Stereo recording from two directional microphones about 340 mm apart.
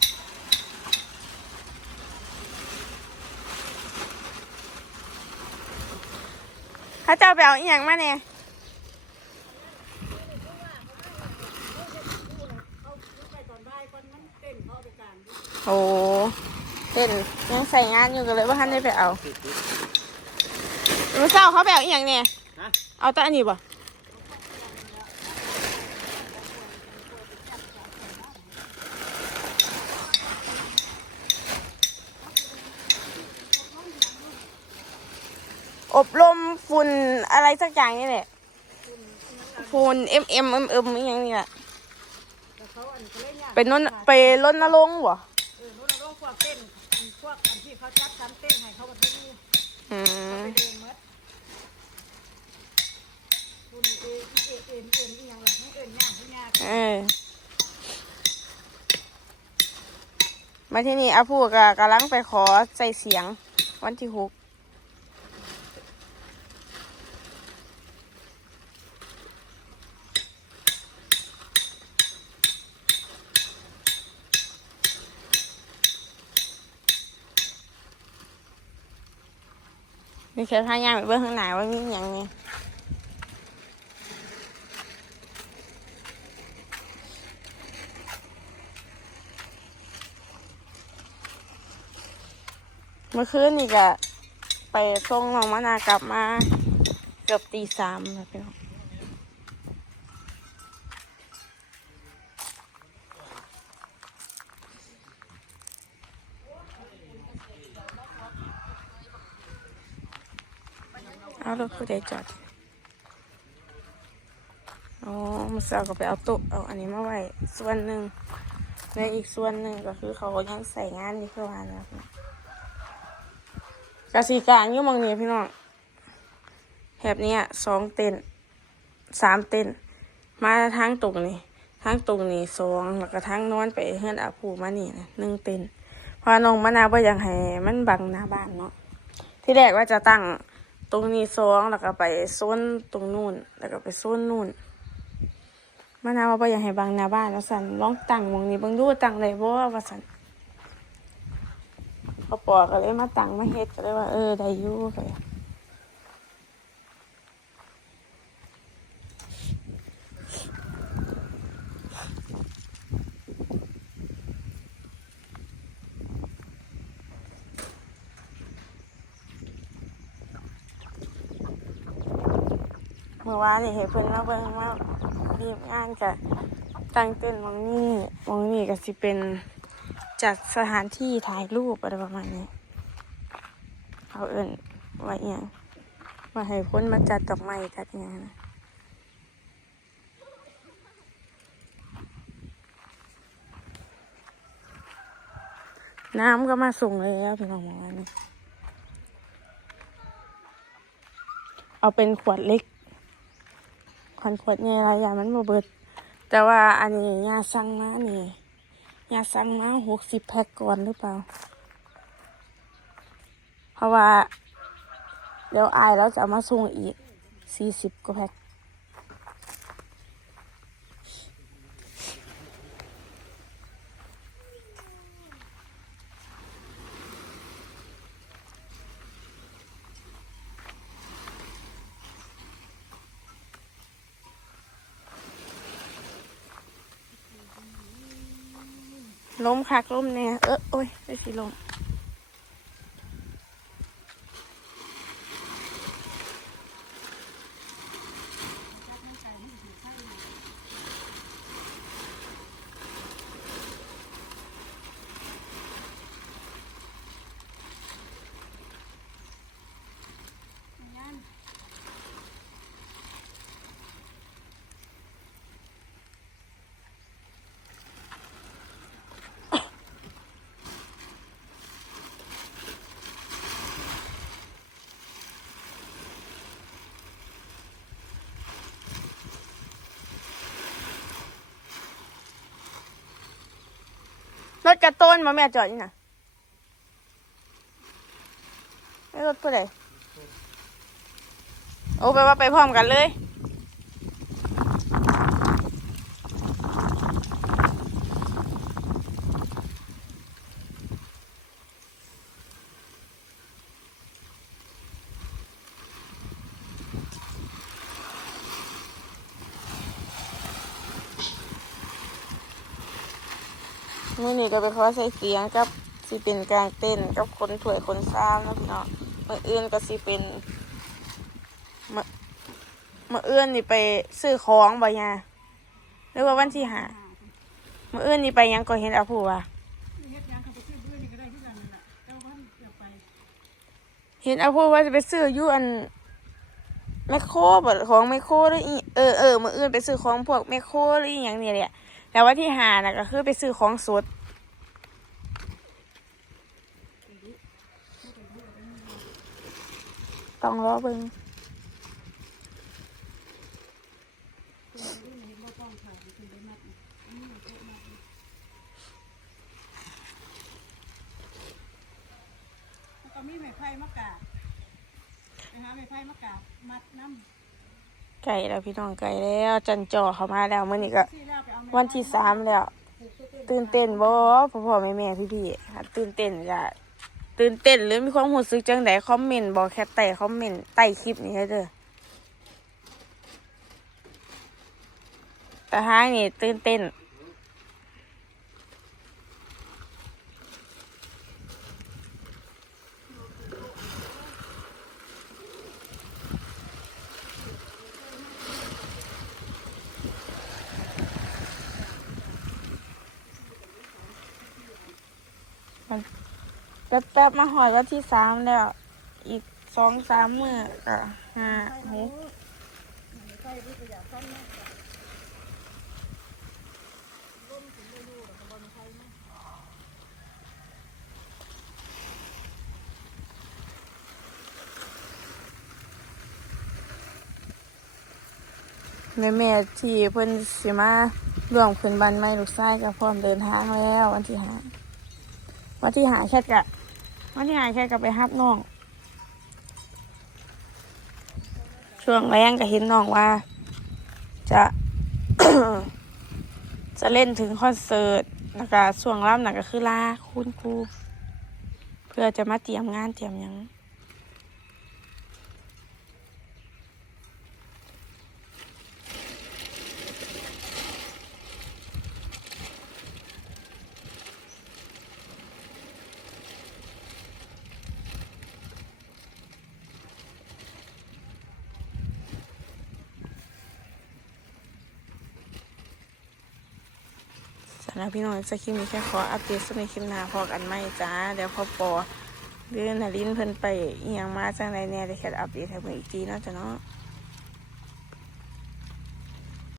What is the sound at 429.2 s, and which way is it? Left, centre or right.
Speech, centre.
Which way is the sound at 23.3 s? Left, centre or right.
Centre.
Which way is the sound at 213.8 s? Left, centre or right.
Centre.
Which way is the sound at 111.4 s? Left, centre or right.
Centre.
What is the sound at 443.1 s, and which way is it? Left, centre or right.
Horse, centre.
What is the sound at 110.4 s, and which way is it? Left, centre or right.
Run, centre.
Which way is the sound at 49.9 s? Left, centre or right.
Centre.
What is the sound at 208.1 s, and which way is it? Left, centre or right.
Speech, right.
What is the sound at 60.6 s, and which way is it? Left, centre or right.
Hammer, centre.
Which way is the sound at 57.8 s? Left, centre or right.
Centre.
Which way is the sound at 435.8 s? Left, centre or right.
Centre.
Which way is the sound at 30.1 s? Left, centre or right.
Right.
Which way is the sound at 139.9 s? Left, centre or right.
Centre.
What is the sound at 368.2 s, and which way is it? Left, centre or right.
A woman's voice, centre.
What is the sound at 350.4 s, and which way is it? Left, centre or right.
Speech, centre.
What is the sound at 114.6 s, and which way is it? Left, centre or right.
Speech, centre.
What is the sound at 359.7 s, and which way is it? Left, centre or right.
Vehicle, centre.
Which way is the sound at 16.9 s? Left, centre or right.
Centre.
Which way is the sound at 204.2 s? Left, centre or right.
Centre.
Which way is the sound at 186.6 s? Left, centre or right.
Centre.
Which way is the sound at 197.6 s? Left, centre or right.
Right.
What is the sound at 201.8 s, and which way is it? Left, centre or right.
Speech, centre.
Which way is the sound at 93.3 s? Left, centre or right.
Centre.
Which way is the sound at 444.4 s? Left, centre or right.
Centre.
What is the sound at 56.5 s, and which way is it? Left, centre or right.
Speech, centre.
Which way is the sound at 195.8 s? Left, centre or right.
Centre.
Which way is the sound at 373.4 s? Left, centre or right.
Centre.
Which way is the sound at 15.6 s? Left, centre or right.
Centre.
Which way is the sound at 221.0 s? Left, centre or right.
Centre.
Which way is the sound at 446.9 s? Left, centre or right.
Centre.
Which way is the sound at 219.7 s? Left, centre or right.
Centre.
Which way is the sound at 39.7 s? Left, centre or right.
Centre.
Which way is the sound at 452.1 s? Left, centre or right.
Centre.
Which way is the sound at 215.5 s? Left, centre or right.
Centre.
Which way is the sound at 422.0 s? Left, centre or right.
Left.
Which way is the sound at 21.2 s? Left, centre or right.
Centre.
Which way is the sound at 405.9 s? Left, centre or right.
Centre.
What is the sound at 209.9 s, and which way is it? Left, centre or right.
Speech, centre.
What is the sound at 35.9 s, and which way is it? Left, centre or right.
Speech, centre.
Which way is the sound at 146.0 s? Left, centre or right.
Centre.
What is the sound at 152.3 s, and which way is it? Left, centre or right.
Speech, centre.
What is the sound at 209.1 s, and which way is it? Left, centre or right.
Speech, centre.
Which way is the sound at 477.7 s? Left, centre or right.
Centre.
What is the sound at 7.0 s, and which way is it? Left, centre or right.
Speech, centre.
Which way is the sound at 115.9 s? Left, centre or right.
Centre.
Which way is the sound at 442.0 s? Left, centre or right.
Centre.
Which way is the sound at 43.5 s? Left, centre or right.
Centre.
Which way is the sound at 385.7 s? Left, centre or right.
Centre.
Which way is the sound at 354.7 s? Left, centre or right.
Centre.